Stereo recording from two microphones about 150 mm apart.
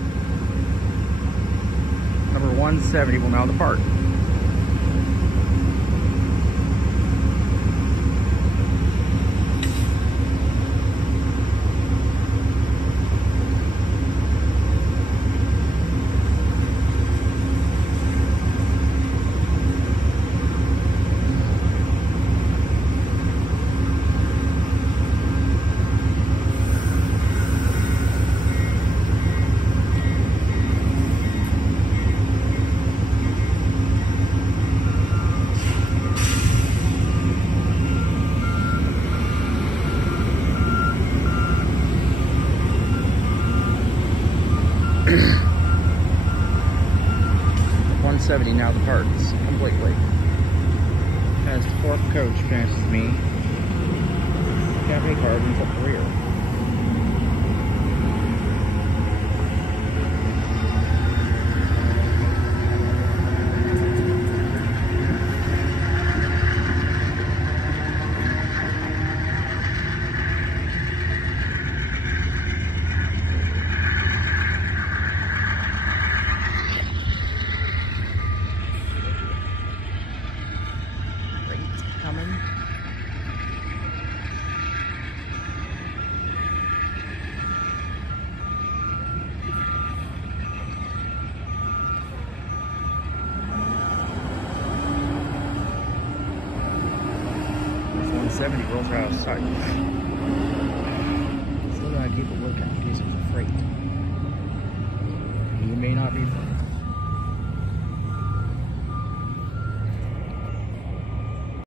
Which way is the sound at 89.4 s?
85° left.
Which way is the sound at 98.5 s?
Centre (ahead or behind).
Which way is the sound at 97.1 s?
10° left (ahead or behind).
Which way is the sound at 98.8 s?
15° left (ahead or behind).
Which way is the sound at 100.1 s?
10° right (ahead or behind).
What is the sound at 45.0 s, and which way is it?
Speech, 25° right (ahead or behind).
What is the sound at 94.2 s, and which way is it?
Vehicle, 15° left (ahead or behind).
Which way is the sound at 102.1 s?
65° right (ahead or behind).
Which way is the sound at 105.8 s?
10° left (ahead or behind).